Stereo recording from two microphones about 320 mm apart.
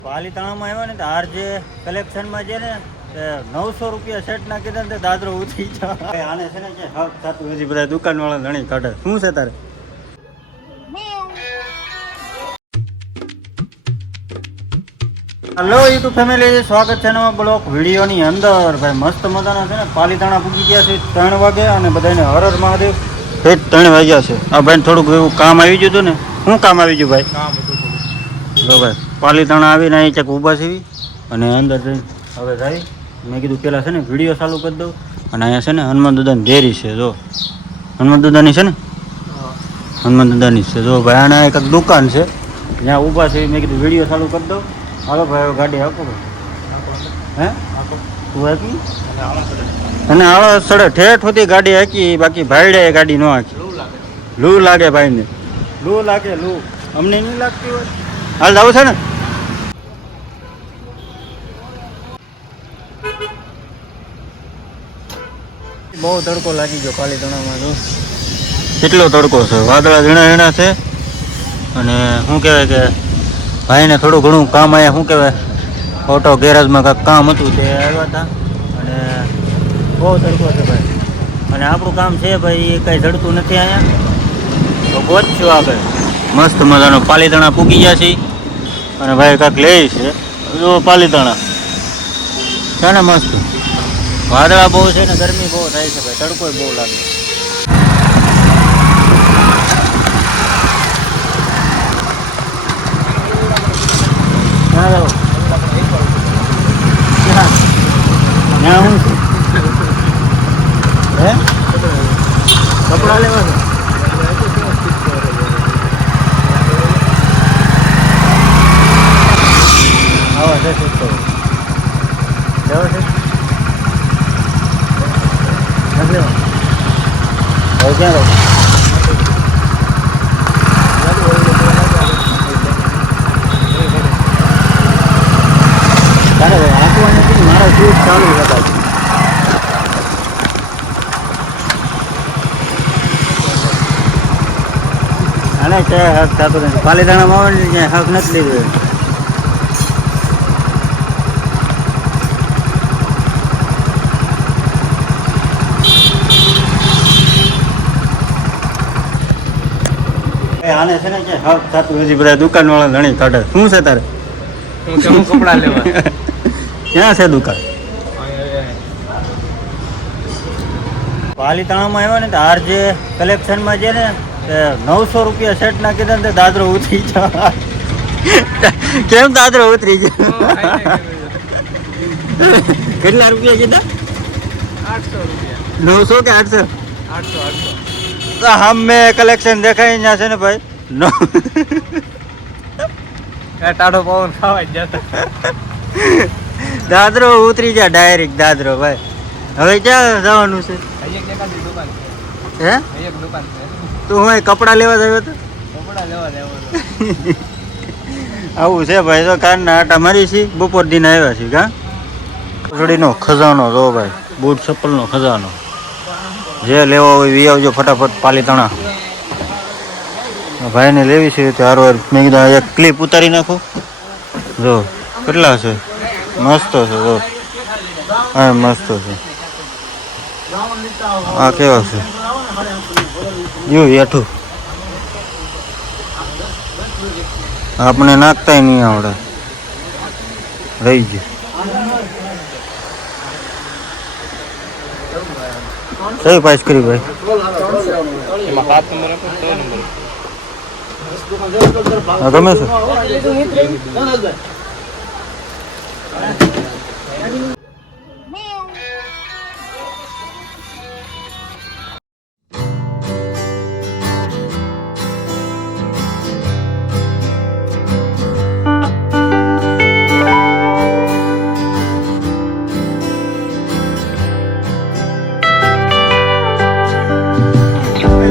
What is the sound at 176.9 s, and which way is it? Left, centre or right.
Speech, centre.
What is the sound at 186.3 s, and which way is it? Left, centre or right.
Speech, right.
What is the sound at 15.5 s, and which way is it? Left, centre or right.
Speech, centre.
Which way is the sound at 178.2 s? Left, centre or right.
Centre.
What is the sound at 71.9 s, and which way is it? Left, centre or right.
Speech, centre.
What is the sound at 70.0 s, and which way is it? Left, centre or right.
Speech, centre.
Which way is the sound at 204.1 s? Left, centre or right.
Centre.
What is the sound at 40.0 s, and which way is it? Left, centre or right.
Speech, centre.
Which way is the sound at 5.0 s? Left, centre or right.
Centre.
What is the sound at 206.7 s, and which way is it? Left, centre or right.
Speech, centre.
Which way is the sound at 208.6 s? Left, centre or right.
Centre.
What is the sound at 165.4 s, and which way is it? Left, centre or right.
Speech, centre.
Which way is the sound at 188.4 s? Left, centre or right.
Centre.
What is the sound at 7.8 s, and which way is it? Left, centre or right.
Speech, centre.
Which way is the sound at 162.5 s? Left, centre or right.
Centre.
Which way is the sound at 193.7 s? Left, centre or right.
Centre.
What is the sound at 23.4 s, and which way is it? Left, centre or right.
Speech, centre.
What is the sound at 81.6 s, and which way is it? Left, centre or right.
Speech, centre.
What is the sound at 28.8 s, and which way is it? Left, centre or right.
Speech, centre.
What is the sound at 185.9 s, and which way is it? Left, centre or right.
Speech, right.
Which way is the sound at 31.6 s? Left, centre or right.
Centre.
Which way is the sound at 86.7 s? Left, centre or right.
Centre.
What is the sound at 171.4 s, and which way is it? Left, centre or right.
Speech, centre.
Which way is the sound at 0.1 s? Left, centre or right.
Centre.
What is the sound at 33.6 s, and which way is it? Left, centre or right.
Speech, centre.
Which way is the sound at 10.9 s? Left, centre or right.
Centre.